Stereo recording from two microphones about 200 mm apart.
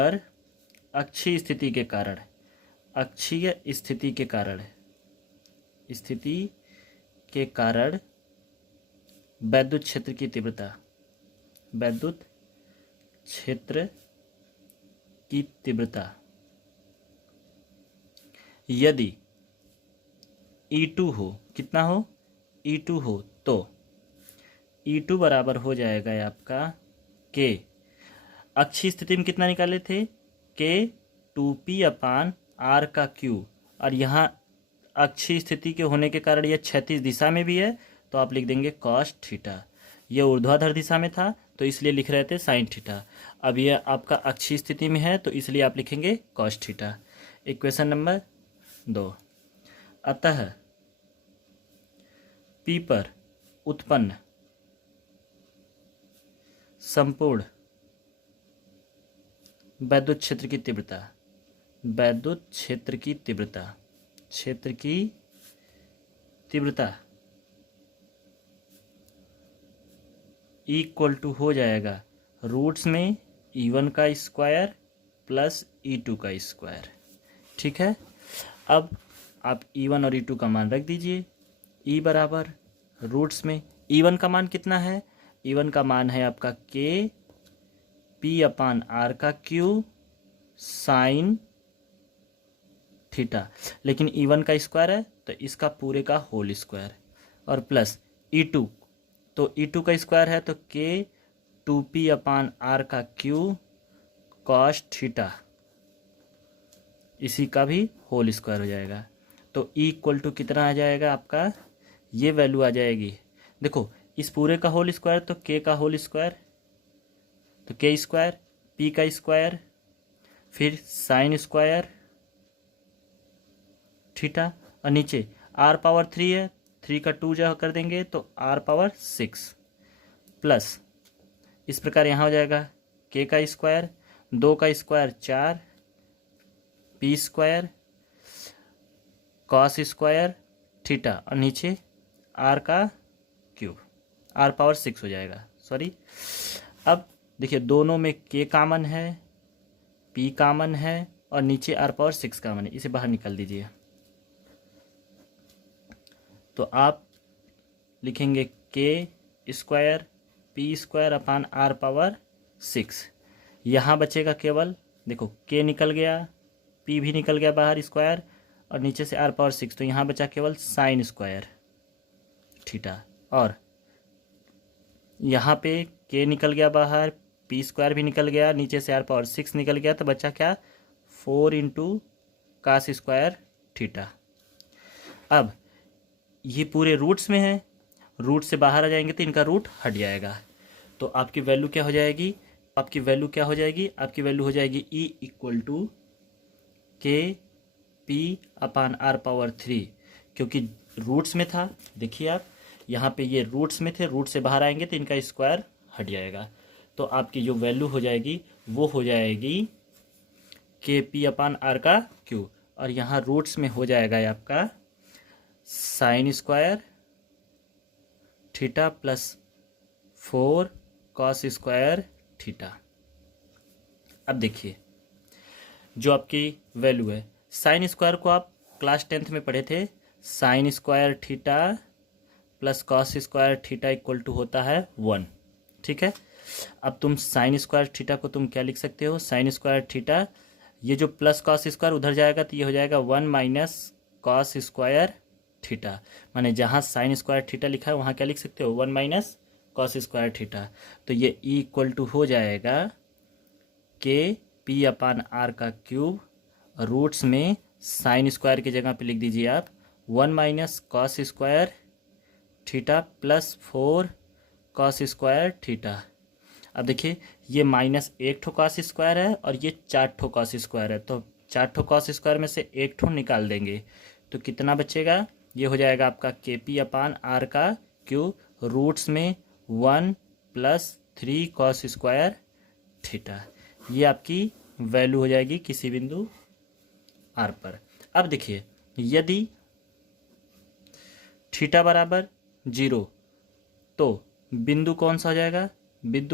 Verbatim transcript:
अक्षीय स्थिति के कारण अक्षीय स्थिति के कारण स्थिति के कारण वैद्युत क्षेत्र की तीव्रता वैद्युत क्षेत्र की तीव्रता यदि ई टू हो, कितना हो, ई टू हो, तो ई टू बराबर हो जाएगा आपका के, अक्षीय स्थिति में कितना निकाले थे, के टू पी अपान आर का क्यू, और यहाँ अक्षीय स्थिति के होने के कारण यह क्षैतिज दिशा में भी है तो आप लिख देंगे कॉस थीटा। यह ऊर्ध्वाधर दिशा में था तो इसलिए लिख रहे थे साइन थीटा। अब यह आपका अक्षीय स्थिति में है तो इसलिए आप लिखेंगे कॉस थीटा। इक्वेशन नंबर दो, अतः पी पर उत्पन्न संपूर्ण वैद्युत क्षेत्र की तीव्रता वैद्युत क्षेत्र की तीव्रता क्षेत्र की तीव्रता इक्वल टू हो जाएगा रूट्स में ई वन का स्क्वायर प्लस ई टू का स्क्वायर। ठीक है, अब आप ई वन और ई टू का मान रख दीजिए। ई बराबर रूट्स में ई वन का मान कितना है, ई वन का मान है आपका के पी अपान आर का क्यू साइन थीटा, लेकिन ई वन का स्क्वायर है तो इसका पूरे का होल स्क्वायर, और प्लस ई टू, तो ई टू का स्क्वायर है तो के टू पी अपान आर का क्यू कॉस थीटा, इसी का भी होल स्क्वायर हो जाएगा। तो ई इक्वल टू कितना आ जाएगा आपका, ये वैल्यू आ जाएगी, देखो इस पूरे का होल स्क्वायर तो के का होल स्क्वायर, तो के स्क्वायर पी का स्क्वायर फिर साइन स्क्वायर थीटा, और नीचे आर पावर थ्री है, थ्री का टू जो कर देंगे तो आर पावर सिक्स, प्लस इस प्रकार यहाँ हो जाएगा के का स्क्वायर, दो का स्क्वायर चार, P square cos square theta, और नीचे आर का क्यूब, आर पावर सिक्स हो जाएगा, सॉरी। अब देखिए दोनों में के कामन है, पी कामन है, और नीचे आर पावर सिक्स कामन है, इसे बाहर निकाल दीजिए। तो आप लिखेंगे के square P square upon R power six, यहाँ बचेगा केवल, देखो के निकल गया, पी भी निकल गया बाहर स्क्वायर, और नीचे से आर पावर सिक्स, तो यहाँ बचा केवल साइन स्क्वायर थीटा, और यहाँ पे के निकल गया बाहर, पी स्क्वायर भी निकल गया, नीचे से आर पावर सिक्स निकल गया, तो बचा क्या, four into cos square theta. अब ये पूरे रूट्स में है, रूट से बाहर आ जाएंगे तो इनका रूट हट जाएगा, तो आपकी वैल्यू क्या हो जाएगी, आपकी वैल्यू क्या हो जाएगी, आपकी वैल्यू हो जाएगी ई इक्वल टू के P upon R power three, क्योंकि रूट्स में था, देखिए आप यहाँ पे ये रूट्स में थे, रूट से बाहर आएंगे तो इनका स्क्वायर हट जाएगा, तो आपकी जो वैल्यू हो जाएगी वो हो जाएगी के पी अपान आर का क्यू, और यहाँ रूट्स में हो जाएगा आपका sine square theta plus four cos square theta. अब देखिए जो आपकी वैल्यू है, साइन स्क्वायर को आप क्लास टेंथ में पढ़े थे, sine square theta plus cos square theta equal to होता है वन। ठीक है, अब तुम साइन स्क्वायर थीटा को तुम क्या लिख सकते हो, साइन स्क्वायर थीटा, ये जो प्लस कॉस स्क्वायर उधर जाएगा तो ये हो जाएगा one minus cos square theta, माने जहाँ साइन स्क्वायर थीटा लिखा है वहाँ क्या लिख सकते हो, one minus cos square theta. तो ये ई इक्वल टू हो जाएगा के पी अपान आर का क्यूब, रूट्स में साइन स्क्वायर की जगह पे लिख दीजिए आप one minus cos square theta plus four cos square theta. अब देखिए ये माइनस एक ठो कॉस स्क्वायर है और ये चार ठो कॉस स्क्वायर है, तो चार ठो कॉस स्क्वायर में से एक ठो निकाल देंगे तो कितना बचेगा, ये हो जाएगा आपका के पी अपान आर का क्यूब, रूट्स में one plus three cos square theta. ये आपकी वैल्यू हो जाएगी किसी बिंदु आर पर। अब देखिए यदि थीटा बराबर जीरो तो बिंदु कौन सा हो जाएगा, बिंदु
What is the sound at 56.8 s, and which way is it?
Speech, 55° left (ahead or behind).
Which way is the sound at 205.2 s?
40° left (ahead or behind).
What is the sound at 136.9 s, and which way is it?
Speech, 50° left (ahead or behind).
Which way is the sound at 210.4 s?
45° left (ahead or behind).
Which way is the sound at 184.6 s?
50° left (ahead or behind).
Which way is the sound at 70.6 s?
50° left (ahead or behind).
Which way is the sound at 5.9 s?
50° left (ahead or behind).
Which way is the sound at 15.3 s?
50° left (ahead or behind).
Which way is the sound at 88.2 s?
50° left (ahead or behind).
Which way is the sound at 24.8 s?
45° left (ahead or behind).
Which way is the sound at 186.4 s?
45° left (ahead or behind).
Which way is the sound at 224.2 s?
50° left (ahead or behind).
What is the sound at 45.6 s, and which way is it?
Speech, 45° left (ahead or behind).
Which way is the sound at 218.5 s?
50° left (ahead or behind).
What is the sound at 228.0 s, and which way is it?
Speech, 50° left (ahead or behind).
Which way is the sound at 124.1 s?
50° left (ahead or behind).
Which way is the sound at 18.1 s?
50° left (ahead or behind).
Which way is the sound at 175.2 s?
45° left (ahead or behind).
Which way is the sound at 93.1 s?
50° left (ahead or behind).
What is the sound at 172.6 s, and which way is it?
Speech, 50° left (ahead or behind).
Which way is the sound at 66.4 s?
50° left (ahead or behind).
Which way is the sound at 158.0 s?
50° left (ahead or behind).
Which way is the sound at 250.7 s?
55° left (ahead or behind).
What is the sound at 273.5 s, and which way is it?
Speech, 45° left (ahead or behind).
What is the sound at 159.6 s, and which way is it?
Speech, 45° left (ahead or behind).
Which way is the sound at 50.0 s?
50° left (ahead or behind).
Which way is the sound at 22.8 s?
50° left (ahead or behind).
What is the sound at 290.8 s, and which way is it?
Printer, 50° left (ahead or behind).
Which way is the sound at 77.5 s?
50° left (ahead or behind).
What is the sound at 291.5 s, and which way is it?
Speech, 45° left (ahead or behind).